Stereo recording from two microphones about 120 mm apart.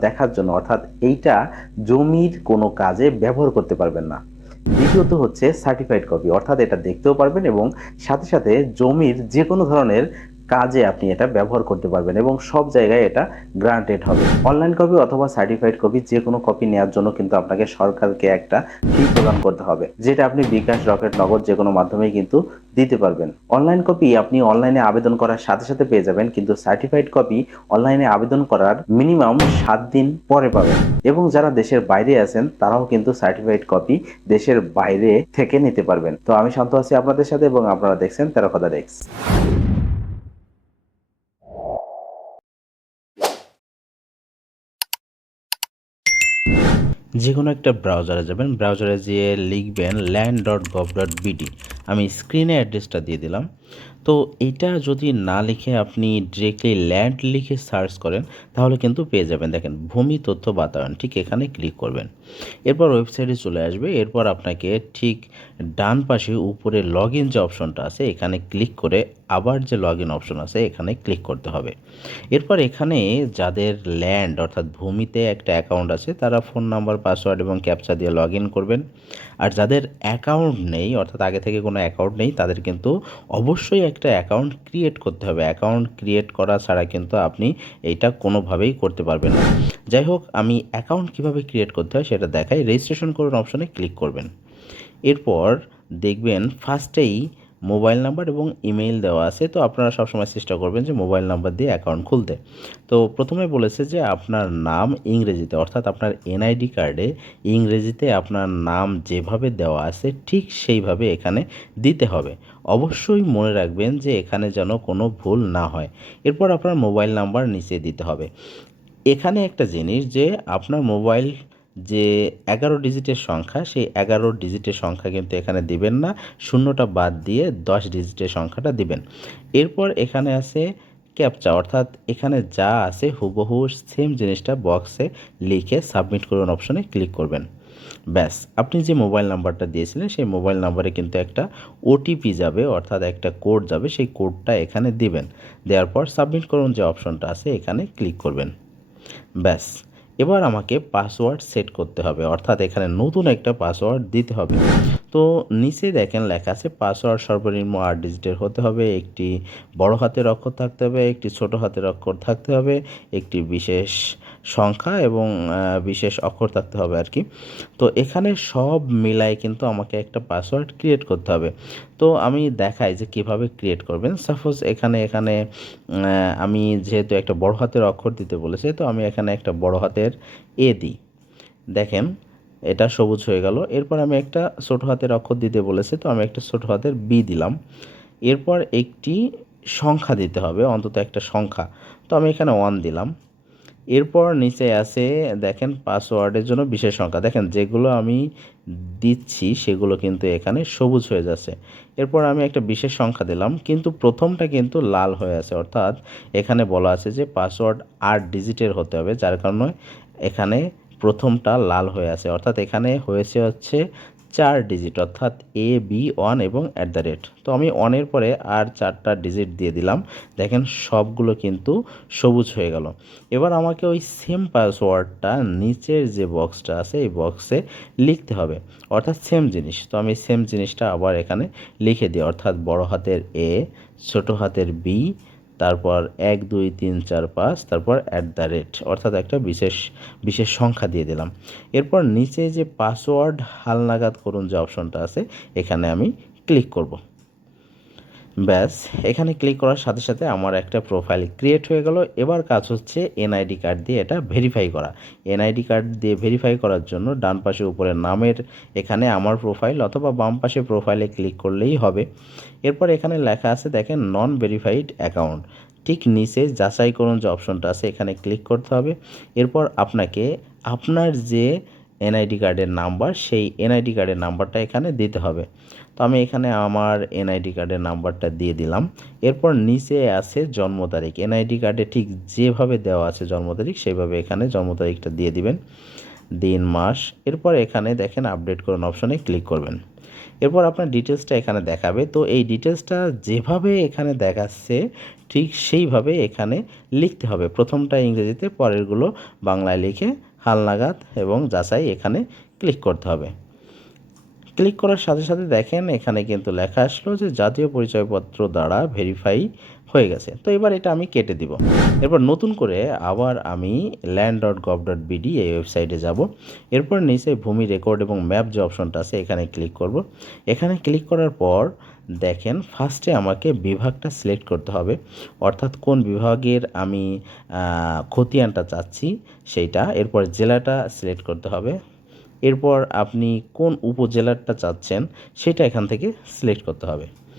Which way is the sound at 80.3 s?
5° left (ahead or behind).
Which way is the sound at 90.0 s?
10° left (ahead or behind).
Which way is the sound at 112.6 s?
15° left (ahead or behind).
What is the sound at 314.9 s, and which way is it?
Speech, 15° left (ahead or behind).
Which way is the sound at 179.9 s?
15° left (ahead or behind).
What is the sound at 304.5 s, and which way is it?
Speech, 15° left (ahead or behind).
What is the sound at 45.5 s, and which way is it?
Plop, centre (ahead or behind).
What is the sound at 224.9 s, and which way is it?
Speech, 15° left (ahead or behind).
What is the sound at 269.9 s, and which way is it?
Speech, 15° left (ahead or behind).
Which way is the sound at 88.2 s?
5° left (ahead or behind).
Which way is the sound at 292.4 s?
15° left (ahead or behind).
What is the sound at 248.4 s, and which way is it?
Speech, 20° left (ahead or behind).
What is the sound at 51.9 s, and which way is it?
Speech, 10° left (ahead or behind).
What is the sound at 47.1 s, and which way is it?
Speech, 20° left (ahead or behind).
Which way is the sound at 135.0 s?
15° left (ahead or behind).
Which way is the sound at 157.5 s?
15° left (ahead or behind).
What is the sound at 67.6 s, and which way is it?
Speech, 15° left (ahead or behind).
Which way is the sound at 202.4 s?
15° left (ahead or behind).